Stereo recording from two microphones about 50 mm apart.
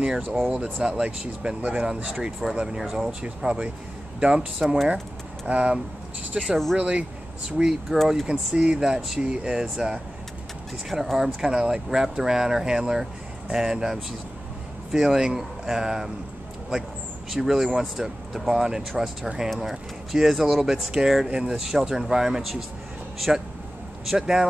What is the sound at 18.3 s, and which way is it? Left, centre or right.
Speech, centre.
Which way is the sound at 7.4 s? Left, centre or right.
Centre.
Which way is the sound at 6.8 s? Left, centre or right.
Right.